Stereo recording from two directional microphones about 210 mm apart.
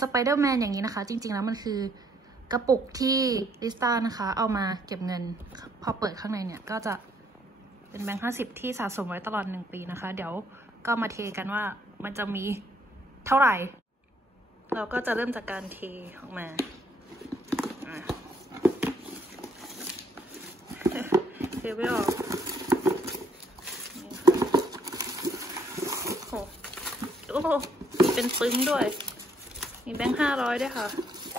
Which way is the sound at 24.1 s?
20° right (ahead or behind).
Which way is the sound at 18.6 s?
10° right (ahead or behind).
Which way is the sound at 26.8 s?
5° right (ahead or behind).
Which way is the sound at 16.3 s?
10° right (ahead or behind).